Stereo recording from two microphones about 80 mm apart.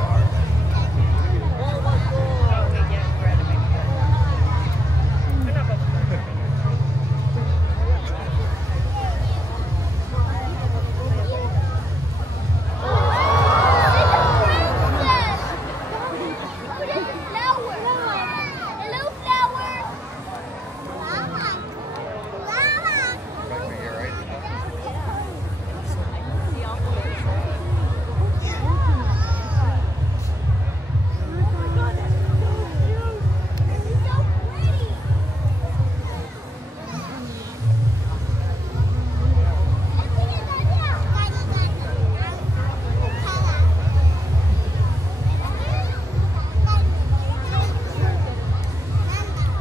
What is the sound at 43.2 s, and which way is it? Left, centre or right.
Music, right.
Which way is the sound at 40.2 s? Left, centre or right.
Left.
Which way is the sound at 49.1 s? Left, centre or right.
Right.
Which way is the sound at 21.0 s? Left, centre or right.
Right.